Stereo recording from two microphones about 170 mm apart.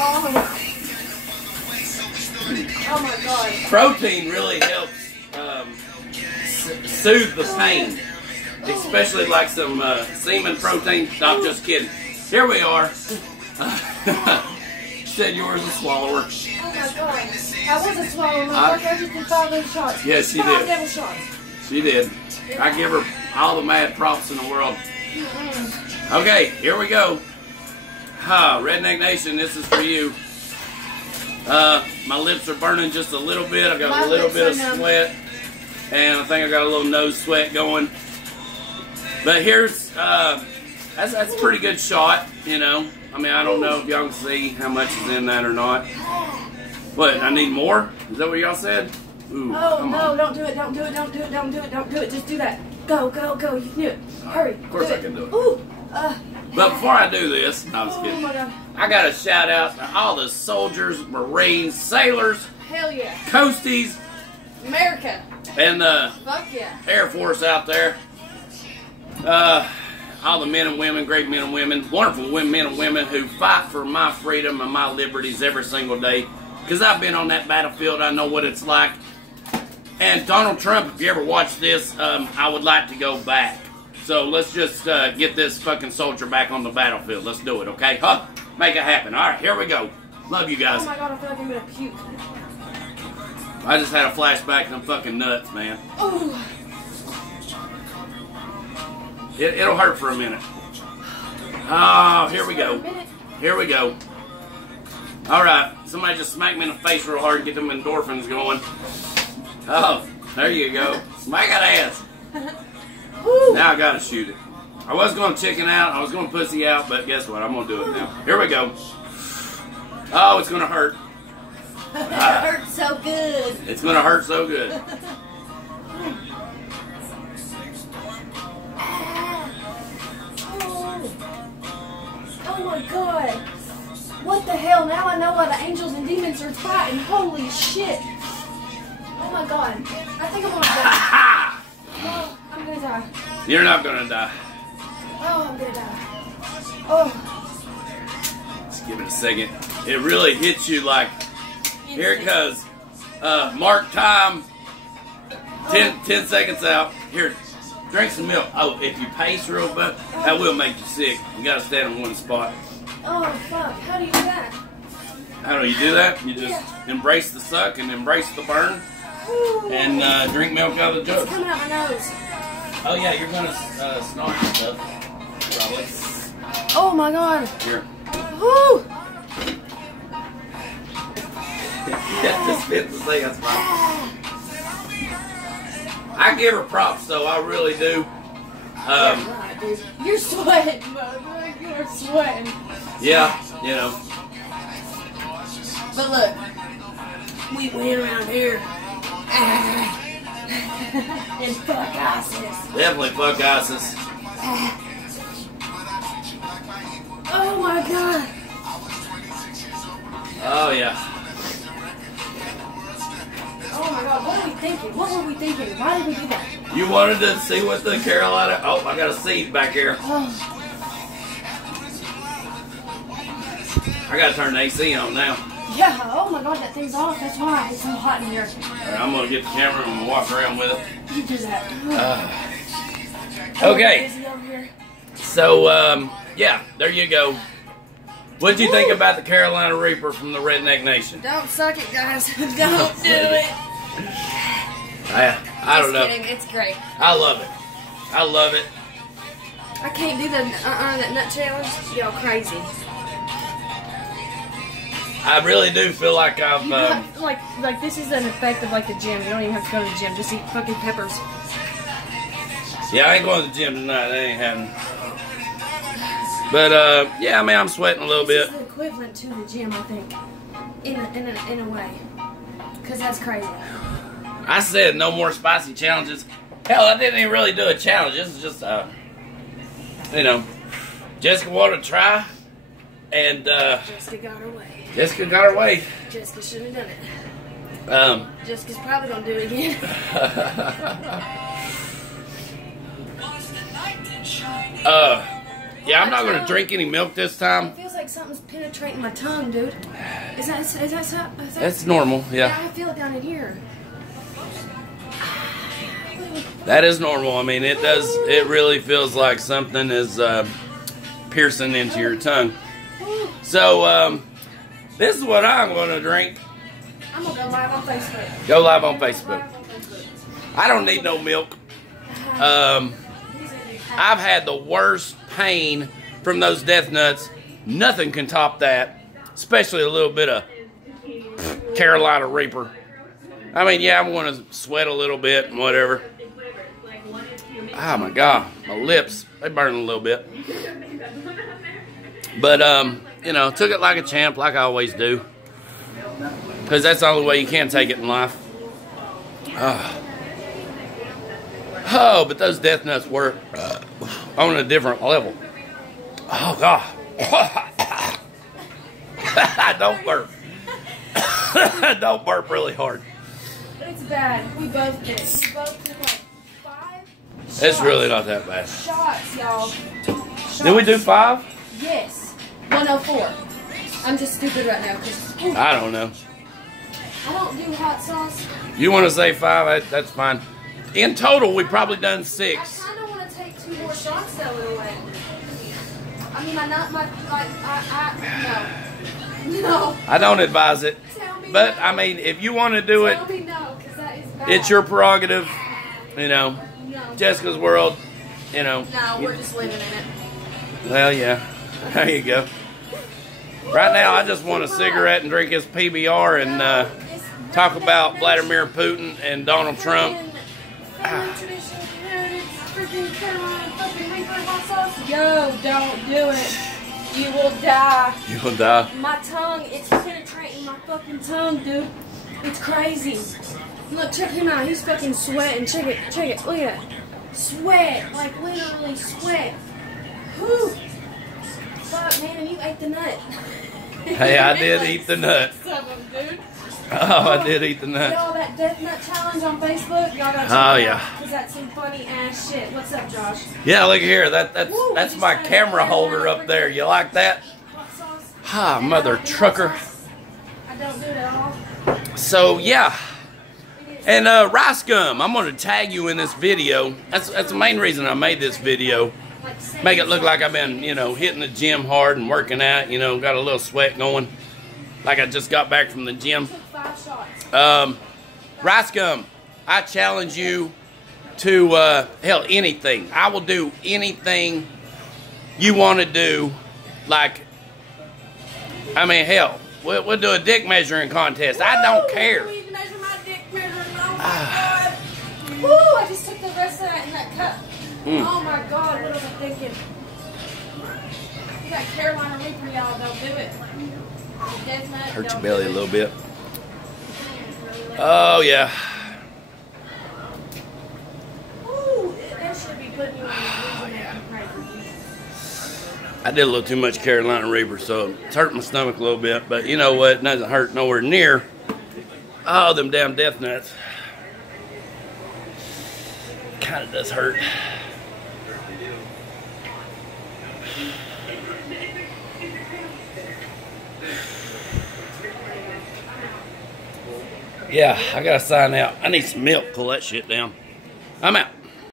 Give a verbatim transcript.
Oh my God. Protein really helps um, soothe the pain, especially like some uh, semen protein. No, I'm just kidding. Here we are. Said you were a swallower. Oh my God. I was a swallower. I worked everything five little shots. Yes, she did. Five devil shots. She did. I give her all the mad props in the world. Okay, here we go. Ha, Redneck Nation, this is for you. Uh, my lips are burning just a little bit. I got my a little bit of sweat, and I think I got a little nose sweat going. But here's uh, that's that's a pretty good shot, you know. I mean, I don't know if y'all can see how much is in that or not. What? I need more? Is that what y'all said? Ooh, oh no! On. Don't do it! Don't do it! Don't do it! Don't do it! Don't do it! Just do that! Go! Go! Go! You can do it! Hurry! Of course I can do it. Ooh! Uh, but before I do this, no, I'm just kidding. Oh my God. I got to shout out to all the soldiers, Marines, sailors. Hell yeah. Coasties. America. And the Fuck yeah. Air Force out there. Uh, all the men and women, great men and women, wonderful men and women who fight for my freedom and my liberties every single day. Because I've been on that battlefield. I know what it's like. And Donald Trump, if you ever watch this, um, I would like to go back. So let's just uh, get this fucking soldier back on the battlefield. Let's do it, okay? Huh? Make it happen. All right, here we go. Love you guys. Oh my God, I feel like I'm gonna puke. I just had a flashback to them fucking nuts, man. Oh. It, it'll hurt for a minute. Oh, here we go. Here we go. All right, somebody just smack me in the face real hard and get them endorphins going. Oh, there you go. Smack that ass. Now I gotta shoot it. I was gonna chicken out, I was gonna pussy out, but guess what? I'm gonna do it now. Here we go. Oh, it's gonna hurt. It ah. hurts so good. It's gonna hurt so good. oh. oh my God. What the hell? Now I know why the angels and demons are fighting. Holy shit. Oh my God. I think I'm gonna die. Oh, I'm gonna die. You're not gonna die. Oh, I'm gonna die. Oh. Just give it a second. It really hits you like, here it goes. Uh, mark time. Ten, oh. ten seconds out. Here, drink some milk. Oh, if you pace real bad, that will make you sick. You gotta stand in one spot. Oh, fuck. How do you do that? How do you do that? You just yeah. embrace the suck and embrace the burn. Ooh. And uh, drink milk out of the jug. It's coming out my nose. Oh yeah, you're gonna uh, snort and stuff, probably. Oh my God. Here. Woo! Yeah, just fit to say that's fine. I give her props though, I really do. Um, yeah, right, dude. You're sweating, motherfucker. You're sweating. Yeah, you know. But look, we win around here. And fuck ISIS. Definitely fuck ISIS. Oh my God. Oh yeah. Oh my God, what are we thinking? What were we thinking? Why did we do that? You wanted to see what the Carolina... Oh, I got a seed back here. Oh. I gotta turn the A C on now. Yeah, oh my God, that thing's off. That's why it's so hot in here. Right, I'm gonna get the camera and walk around with it. You do that. Uh, okay. So, um, yeah, there you go. What'd you Woo. think about the Carolina Reaper from the Redneck Nation? Don't suck it, guys. Don't do it. I, I don't know. Kidding. It's great. I love it. I love it. I can't do the uh-uh, that nut challenge. Y'all crazy. I really do feel like I've... Um, have, like, like this is an effect of like the gym. You don't even have to go to the gym. Just eat fucking peppers. Yeah, I ain't going to the gym tonight. That ain't happening. But, uh, yeah, I mean, I'm sweating a little this bit. This is the equivalent to the gym, I think. In a, in a, in a way. Because that's crazy. I said no more spicy challenges. Hell, I didn't even really do a challenge. This is just, uh, you know, Jessica wanted to try. And uh, Jessica got her way. Jessica got her way. Jessica shouldn't have done it. Um, Jessica's probably gonna do it again. uh, yeah, I'm not gonna drink any milk this time. It feels like something's penetrating my tongue, dude. Is that is that, is that That's normal, yeah. Yeah, I feel it down in here. That is normal. I mean, it does. It really feels like something is uh, piercing into your tongue. So, um, this is what I'm going to drink. I'm going to go live on Facebook. Go live on Facebook. I don't need no milk. Um, I've had the worst pain from those death nuts. Nothing can top that, especially a little bit of Carolina Reaper. I mean, yeah, I want to sweat a little bit and whatever. Oh, my God. My lips, they burn a little bit. But, um, you know, took it like a champ, like I always do. Because that's the only way you can take it in life. Oh, oh but those death nuts were uh, on a different level. Oh, God. Don't burp. Don't burp really hard. It's bad. We both did. We both took like five shots. It's really not that bad. Shots, y'all. Did we do five? Yes. one oh four. I'm just stupid right now. Cause, I don't know. I don't do hot sauce. You want to say five? That's fine. In total, we probably done six. I kind of want to take two more shots though in a way. I mean, I not my like I I no no. I don't advise it. Tell me but no. I mean, if you want to do Tell it, me no, cause that is bad. It's your prerogative. You know, no. Jessica's world. You know. No, we're just living in it. Well, yeah. There you go. Right now, I just want a cigarette and drink his P B R and uh, talk about Vladimir Putin and Donald Trump. Ah. Yo, don't do it. You will die. You will die. My tongue, it's penetrating my fucking tongue, dude. It's crazy. Look, check him out. He's fucking sweating. Check it. Check it. Look at that. Sweat. Like, literally sweat. Whew. Fuck, man, and you ate the nut. Hey, I did like eat the nut. Six of them, dude. Oh, I did eat the nut. Y'all, that death nut challenge on Facebook, y'all got to Oh, yeah. Because that's some funny ass shit. What's up, Josh? Yeah, look here. That, that's Woo, that's my camera holder up there. You like that? Hot sauce. Ha, mother trucker. I don't do it at all. So, yeah. And uh, Rice Gum, I'm going to tag you in this video. That's, that's the main reason I made this video. Make it look like I've been, you know, hitting the gym hard and working out, you know, got a little sweat going. Like I just got back from the gym. Um, Rice Gum, I challenge you to, uh, hell, anything. I will do anything you want to do. Like, I mean, hell, we'll, we'll do a dick measuring contest. I don't care. Ah. Woo, I just took the rest of that in that cup. Mm. Oh my God, what was I thinking? You got Carolina Reaper, y'all, don't do it. Death nut, hurt your belly a little bit. Oh, yeah. Ooh, that should be putting you on the yeah. I did a little too much Carolina Reaper, so it's hurting my stomach a little bit. But you know what? It doesn't hurt nowhere near all them damn death nuts. Kind of does hurt. Yeah, I gotta sign out. I need some milk. Pull that shit down. I'm out.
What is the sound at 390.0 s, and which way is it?
A man's voice, 5° left (ahead or behind).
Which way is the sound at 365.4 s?
45° right (ahead or behind).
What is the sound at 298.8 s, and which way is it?
A woman's voice, 80° right.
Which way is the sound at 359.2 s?
5° left (ahead or behind).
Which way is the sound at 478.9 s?
Centre (ahead or behind).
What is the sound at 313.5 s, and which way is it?
Speech, centre (ahead or behind).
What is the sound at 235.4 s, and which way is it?
Speech, 10° right (ahead or behind).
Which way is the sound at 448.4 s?
Centre (ahead or behind).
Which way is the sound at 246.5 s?
35° left (ahead or behind).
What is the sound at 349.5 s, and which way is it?
Speech, centre (ahead or behind).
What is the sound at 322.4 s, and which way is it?
A man's voice, 5° left (ahead or behind).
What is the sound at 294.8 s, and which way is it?
Speech, 10° right (ahead or behind).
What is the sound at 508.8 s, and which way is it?
Speech, 5° right (ahead or behind).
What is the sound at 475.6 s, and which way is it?
A man's voice, 5° left (ahead or behind).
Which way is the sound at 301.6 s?
Centre (ahead or behind).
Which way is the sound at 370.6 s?
10° right (ahead or behind).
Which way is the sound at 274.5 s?
Centre (ahead or behind).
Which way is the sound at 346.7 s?
5° right (ahead or behind).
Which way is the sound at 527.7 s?
Centre (ahead or behind).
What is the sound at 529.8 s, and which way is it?
Speech, 5° left (ahead or behind).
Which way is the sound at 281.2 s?
5° right (ahead or behind).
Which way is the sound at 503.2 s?
5° left (ahead or behind).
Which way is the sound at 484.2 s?
Centre (ahead or behind).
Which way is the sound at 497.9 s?
Centre (ahead or behind).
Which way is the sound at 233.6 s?
5° right (ahead or behind).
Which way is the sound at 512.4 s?
Centre (ahead or behind).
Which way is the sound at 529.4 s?
25° left (ahead or behind).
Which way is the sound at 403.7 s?
10° left (ahead or behind).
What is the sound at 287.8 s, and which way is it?
Speech, 10° right (ahead or behind).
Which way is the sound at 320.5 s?
15° left (ahead or behind).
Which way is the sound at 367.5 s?
5° left (ahead or behind).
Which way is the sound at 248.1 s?
15° right (ahead or behind).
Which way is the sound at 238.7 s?
15° right (ahead or behind).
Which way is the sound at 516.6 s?
Centre (ahead or behind).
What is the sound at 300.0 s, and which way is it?
Speech, centre (ahead or behind).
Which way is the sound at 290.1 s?
10° right (ahead or behind).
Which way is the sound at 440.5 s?
5° left (ahead or behind).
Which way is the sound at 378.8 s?
Centre (ahead or behind).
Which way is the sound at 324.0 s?
Centre (ahead or behind).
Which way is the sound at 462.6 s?
Centre (ahead or behind).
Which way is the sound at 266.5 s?
Centre (ahead or behind).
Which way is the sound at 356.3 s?
10° left (ahead or behind).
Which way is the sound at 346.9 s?
Centre (ahead or behind).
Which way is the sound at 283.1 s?
10° right (ahead or behind).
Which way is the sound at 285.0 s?
15° right (ahead or behind).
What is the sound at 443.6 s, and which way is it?
A man's voice, centre (ahead or behind).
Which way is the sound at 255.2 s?
10° right (ahead or behind).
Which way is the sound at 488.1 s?
15° right (ahead or behind).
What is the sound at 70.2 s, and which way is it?
A man's voice, 10° right (ahead or behind).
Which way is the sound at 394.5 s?
5° left (ahead or behind).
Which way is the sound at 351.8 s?
Centre (ahead or behind).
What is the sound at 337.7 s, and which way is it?
Speech, centre (ahead or behind).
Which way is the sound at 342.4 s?
Centre (ahead or behind).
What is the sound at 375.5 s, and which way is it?
A man's voice, centre (ahead or behind).